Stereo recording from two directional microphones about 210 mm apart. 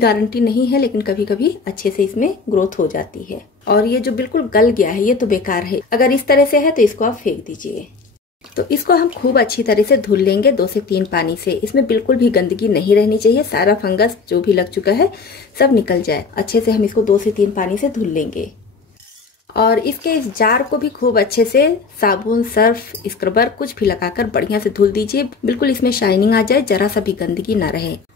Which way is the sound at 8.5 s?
45° left (ahead or behind).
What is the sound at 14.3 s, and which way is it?
Speech, 50° left (ahead or behind).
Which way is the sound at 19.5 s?
50° left (ahead or behind).